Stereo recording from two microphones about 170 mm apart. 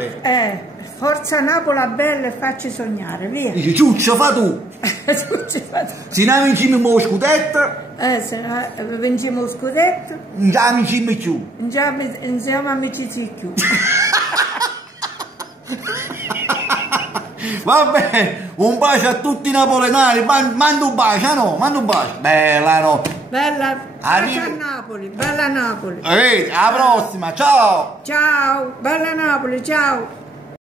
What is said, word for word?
Eh, forza Napola bella e facci sognare, via. Dice Ciuccio fa tu. Ciuccio fa tu. Se non vinciamo lo scudetto. Eh, se non vinciamo lo scudetto. Non vinciamo più. Non siamo amici più. Va bene, un bacio a tutti i napoletani, mando un bacio, no? Mando un bacio. Bella no. Bella, bacio a Napoli, bella Napoli. Alla prossima, ciao. Ciao, bella Napoli, ciao.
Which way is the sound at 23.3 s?
Centre (ahead or behind).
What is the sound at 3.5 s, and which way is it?
A man's voice, 10° right (ahead or behind).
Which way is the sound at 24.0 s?
10° right (ahead or behind).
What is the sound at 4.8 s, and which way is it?
A woman's voice, 15° left (ahead or behind).